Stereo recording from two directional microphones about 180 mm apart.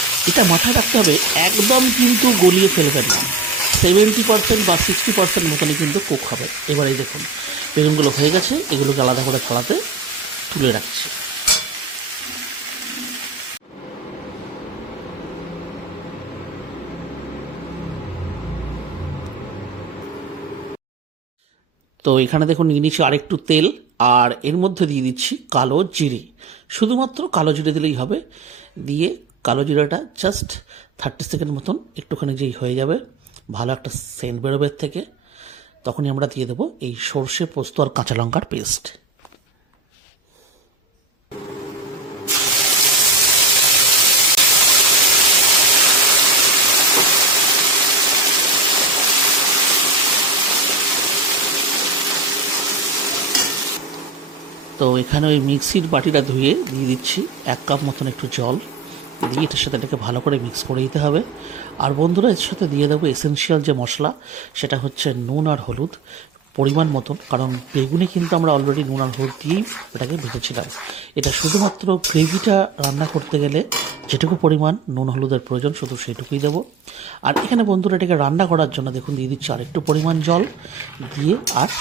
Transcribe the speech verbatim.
এটা মাথায় রাখতে হবে, একদম কিন্তু গলিয়ে ফেলবেন না, সেভেন্টি পার্সেন্ট বা সিক্সটি পার্সেন্ট মতনই কিন্তু কুক হবে। এবার এই দেখুন বেগুনগুলো হয়ে গেছে, এগুলোকে আলাদা করে থালাতে তুলে রাখছি। তো এখানে দেখুন নিয়ে নিচ্ছি আরেকটু তেল, আর এর মধ্যে দিয়ে দিচ্ছি কালো জিরে, শুধুমাত্র কালো জিরে দিলেই হবে। দিয়ে কালো জিরাটা জাস্ট থার্টি সেকেন্ড মতন একটুখানি যেই হয়ে যাবে, ভালো একটা সেন্ট বেরোবে থেকে, তখনই আমরা দিয়ে দেবো এই সর্ষে পোস্ত আর কাঁচা লঙ্কার পেস্ট। তো এখানে ওই মিক্সির বাটিটা ধুয়ে দিয়ে দিচ্ছি এক কাপ মতন একটু জল, দিয়ে এটার সাথে এটাকে ভালো করে মিক্স করে দিতে হবে। আর বন্ধুরা এর সাথে দিয়ে দেবো এসেনশিয়াল যে মশলা, সেটা হচ্ছে নুন আর হলুদ পরিমাণ মতন, কারণ বেগুনে কিন্তু আমরা অলরেডি নুন আর হলুদ দিয়েই এটাকে ভেজেছিলাম। এটা শুধুমাত্র গ্রেভিটা রান্না করতে গেলে যেটুকু পরিমাণ নুন হলুদের প্রয়োজন শুধু সেইটুকুই দেবো। আর এখানে বন্ধুরা এটাকে রান্না করার জন্য দেখুন দিয়ে দিচ্ছি আর একটু পরিমাণ জল দিয়ে, আর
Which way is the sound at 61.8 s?
35° right (ahead or behind).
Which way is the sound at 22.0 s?
40° right (ahead or behind).